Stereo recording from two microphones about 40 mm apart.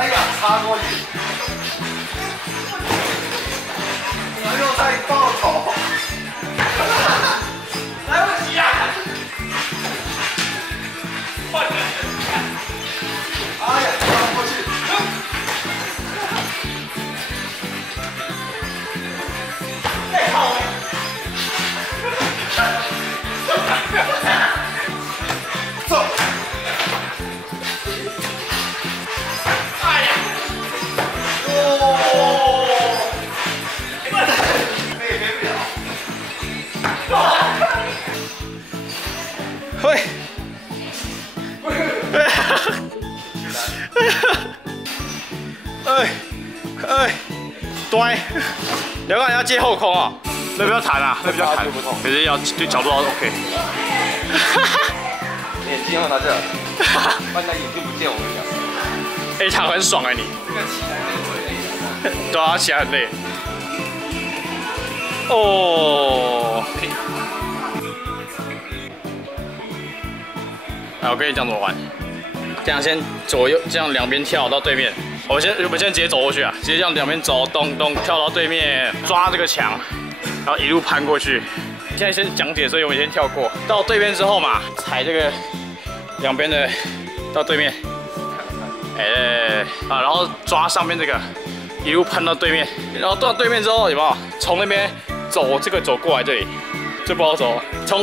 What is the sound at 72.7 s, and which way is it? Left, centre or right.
Speech, centre.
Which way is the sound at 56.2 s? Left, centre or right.
Centre.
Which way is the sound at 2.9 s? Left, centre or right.
Centre.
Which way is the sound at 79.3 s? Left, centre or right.
Right.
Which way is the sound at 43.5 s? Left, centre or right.
Centre.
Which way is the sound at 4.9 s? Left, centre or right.
Centre.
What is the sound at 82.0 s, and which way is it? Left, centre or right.
Speech, right.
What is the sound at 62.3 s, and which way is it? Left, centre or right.
Speech, centre.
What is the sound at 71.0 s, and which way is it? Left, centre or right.
Speech, centre.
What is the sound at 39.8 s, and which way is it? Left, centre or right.
Speech, centre.